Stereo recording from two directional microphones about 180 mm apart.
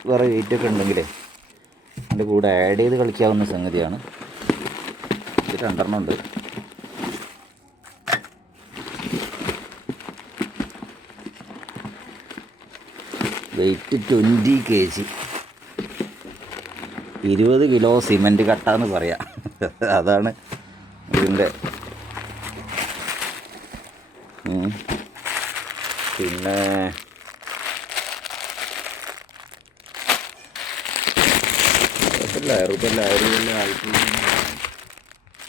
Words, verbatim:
വേറെ വെയിറ്റൊക്കെ ഉണ്ടെങ്കിലേ അതിൻ്റെ കൂടെ ആഡ് ചെയ്ത് കളിക്കാവുന്ന സംഗതിയാണ്. ഇത് രണ്ടെണ്ണം ഉണ്ട്. വെയിറ്റ് ട്വൻറ്റി കെ ജി, ഇരുപത് കിലോ സിമൻറ്റ് കട്ടാന്ന് പറയാം. അതാണ് ഇതിൻ്റെ. പിന്നെ റുപ്പല്ല റുപ്പല്ല ആയിട്ട്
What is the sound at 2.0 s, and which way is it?
Speech, 25° right (ahead or behind).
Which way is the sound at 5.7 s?
20° right (ahead or behind).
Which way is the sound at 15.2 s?
35° right (ahead or behind).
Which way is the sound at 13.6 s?
25° right (ahead or behind).